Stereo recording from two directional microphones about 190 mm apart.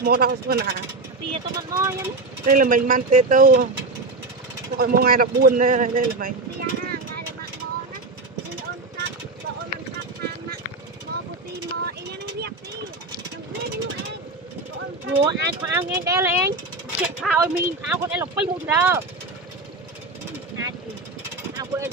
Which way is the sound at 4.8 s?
50° right (ahead or behind).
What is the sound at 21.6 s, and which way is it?
Vehicle, 20° right (ahead or behind).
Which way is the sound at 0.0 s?
55° right (ahead or behind).